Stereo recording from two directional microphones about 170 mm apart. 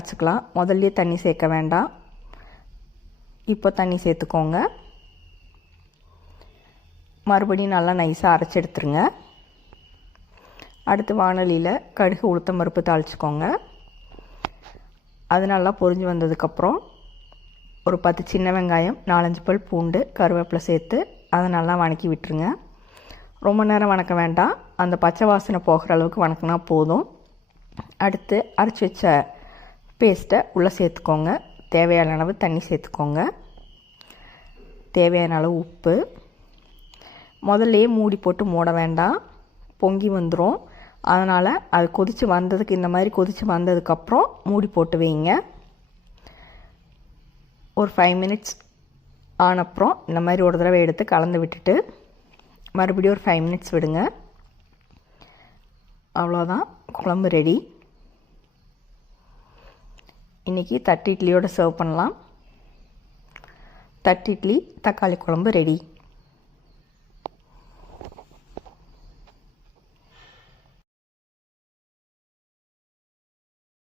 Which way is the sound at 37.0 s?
20° left (ahead or behind).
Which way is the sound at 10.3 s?
5° left (ahead or behind).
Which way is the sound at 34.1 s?
15° left (ahead or behind).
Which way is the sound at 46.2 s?
20° left (ahead or behind).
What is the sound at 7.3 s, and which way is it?
A woman's voice, 20° left (ahead or behind).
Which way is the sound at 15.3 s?
15° left (ahead or behind).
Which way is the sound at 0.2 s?
15° left (ahead or behind).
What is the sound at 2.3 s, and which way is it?
Whispering, 15° left (ahead or behind).